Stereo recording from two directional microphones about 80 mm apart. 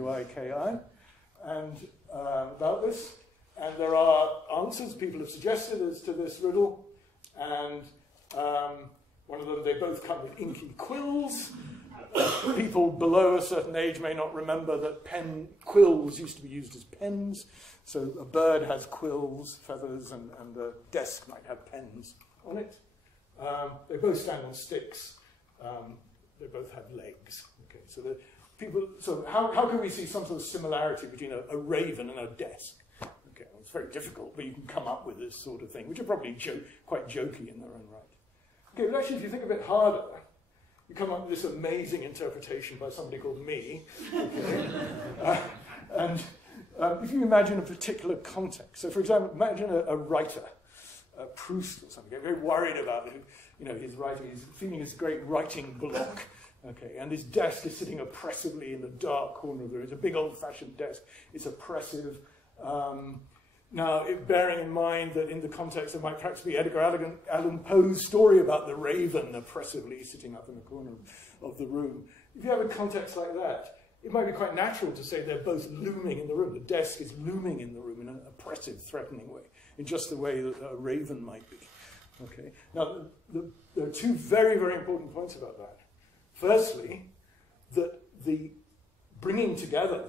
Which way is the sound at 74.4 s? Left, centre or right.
Left.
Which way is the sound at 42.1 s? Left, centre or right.
Left.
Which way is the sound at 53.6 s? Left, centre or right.
Left.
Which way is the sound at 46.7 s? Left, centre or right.
Centre.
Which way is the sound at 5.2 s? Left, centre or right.
Left.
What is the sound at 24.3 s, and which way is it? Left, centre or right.
A man's voice, left.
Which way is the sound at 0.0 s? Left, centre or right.
Centre.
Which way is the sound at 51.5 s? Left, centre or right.
Left.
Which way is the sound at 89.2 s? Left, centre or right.
Left.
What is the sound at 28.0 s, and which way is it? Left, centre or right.
A man's voice, left.